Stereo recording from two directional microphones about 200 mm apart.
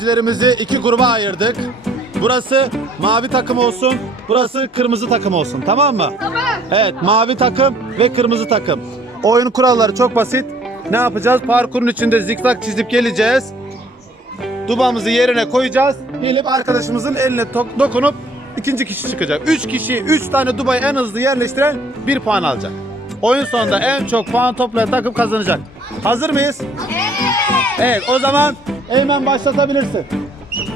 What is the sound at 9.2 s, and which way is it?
A man's voice, 15° right (ahead or behind).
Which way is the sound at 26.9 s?
15° left (ahead or behind).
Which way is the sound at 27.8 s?
10° right (ahead or behind).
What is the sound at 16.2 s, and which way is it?
Speech, 25° right (ahead or behind).